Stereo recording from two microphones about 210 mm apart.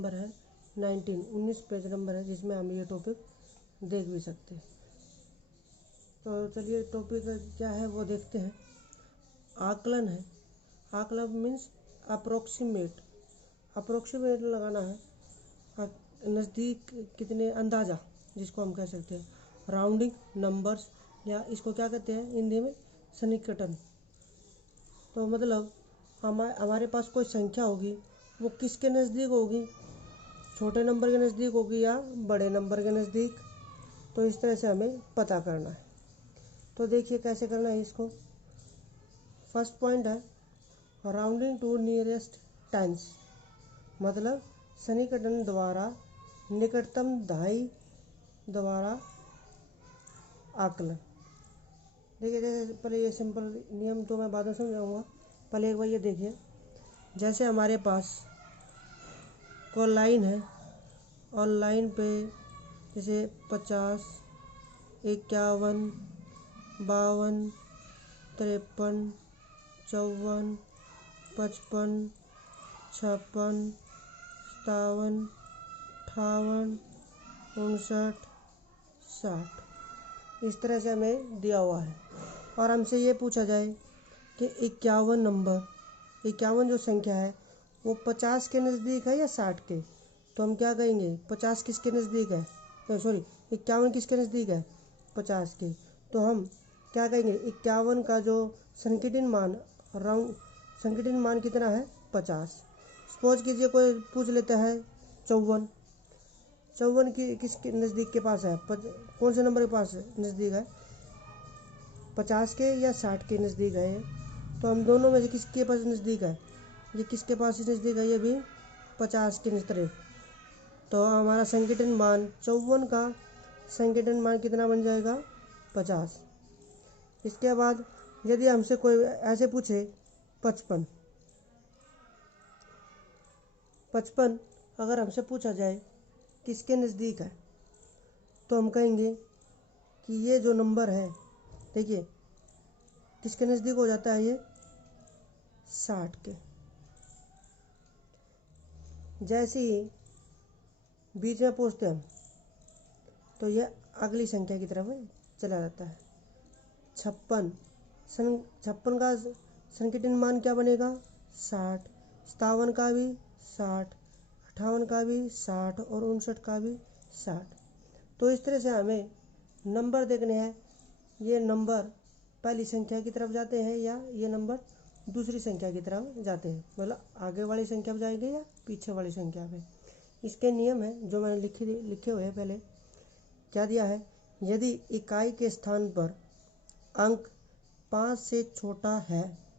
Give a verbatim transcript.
Number है nineteen, उन्नीस page number है जिसमें हम ये टॉपिक देख भी सकते हैं। तो चलिए टॉपिक क्या है वो देखते हैं। आकलन है, आकलन मीन्स अप्रोक्सीमेट, अप्रोक्सीमेट लगाना है, नज़दीक कितने, अंदाज़ा जिसको हम कह सकते हैं। राउंडिंग नंबर्स या इसको क्या कहते हैं हिंदी में सन्निकटन। तो मतलब हमारे हमारे पास कोई संख्या होगी वो किसके नज़दीक होगी, छोटे नंबर के नज़दीक होगी या बड़े नंबर के नज़दीक। तो इस तरह से हमें पता करना है। तो देखिए कैसे करना है इसको। फर्स्ट पॉइंट है राउंडिंग टू नियरेस्ट टेंस, मतलब सन्निकटन द्वारा निकटतम दहाई द्वारा आकलन। देखिए जैसे पहले ये सिंपल नियम तो मैं बाद में समझाऊंगा, पहले एक बार ये देखिए। जैसे हमारे पास को लाइन है और लाइन पे जैसे पचास, इक्यावन, बावन, तिरपन, चौवन, पचपन, छप्पन, सतावन, अट्ठावन, उनसठ, साठ, इस तरह से हमें दिया हुआ है। और हमसे ये पूछा जाए कि इक्यावन नंबर, इक्यावन जो संख्या है वो पचास के नज़दीक है या साठ के, तो हम क्या कहेंगे पचास किसके नज़दीक है, सॉरी इक्यावन किसके नज़दीक है, पचास के। तो हम क्या कहेंगे इक्यावन का जो संकीर्ण मान, राउंड संकीर्ण मान कितना है, पचास। सपोज कीजिए कोई पूछ लेता है चौवन, चौवन की किसके नज़दीक के पास है, कौन से नंबर के पास नज़दीक है, पचास के या साठ के नज़दीक है। तो हम दोनों में से किसके पास नज़दीक है, ये किसके पास नज़दीक है, ये भी पचास के नज़दीक। तो हमारा संकीर्ण मान चौवन का संकीर्ण मान कितना बन जाएगा, पचास। इसके बाद यदि हमसे कोई ऐसे पूछे पचपन, पचपन अगर हमसे पूछा जाए किसके नज़दीक है, तो हम कहेंगे कि ये जो नंबर है देखिए किसके नज़दीक हो जाता है, ये साठ के। जैसे ही बीच में पहुँचते हम तो ये अगली संख्या की तरफ चला जाता है। छप्पन, सन छप्पन का संकीर्ण मान क्या बनेगा, साठ। सतावन का भी साठ, अट्ठावन का भी साठ और उनसठ का भी साठ। तो इस तरह से हमें नंबर देखने हैं, ये नंबर पहली संख्या की तरफ जाते हैं या ये नंबर दूसरी संख्या की तरफ जाते हैं, मतलब आगे वाली संख्या पे जाएंगे या पीछे वाली संख्या पे। इसके नियम है जो मैंने लिखे लिखे हुए हैं। पहले क्या दिया है, यदि इकाई के स्थान पर अंक पाँच से छोटा है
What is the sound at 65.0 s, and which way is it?
Speech, 25° right (ahead or behind).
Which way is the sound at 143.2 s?
20° right (ahead or behind).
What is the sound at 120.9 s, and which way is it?
Speech, 25° right (ahead or behind).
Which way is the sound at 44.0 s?
20° right (ahead or behind).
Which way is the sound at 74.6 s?
30° right (ahead or behind).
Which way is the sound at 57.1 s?
25° right (ahead or behind).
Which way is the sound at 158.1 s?
15° right (ahead or behind).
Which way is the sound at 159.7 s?
20° right (ahead or behind).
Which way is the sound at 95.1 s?
20° right (ahead or behind).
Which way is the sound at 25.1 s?
25° right (ahead or behind).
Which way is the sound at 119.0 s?
25° right (ahead or behind).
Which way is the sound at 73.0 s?
30° right (ahead or behind).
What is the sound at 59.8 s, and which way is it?
Speech, 30° right (ahead or behind).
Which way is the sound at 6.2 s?
15° right (ahead or behind).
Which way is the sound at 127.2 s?
15° right (ahead or behind).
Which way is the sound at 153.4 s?
20° right (ahead or behind).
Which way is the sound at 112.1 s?
20° right (ahead or behind).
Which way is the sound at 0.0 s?
30° right (ahead or behind).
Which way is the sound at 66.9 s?
30° right (ahead or behind).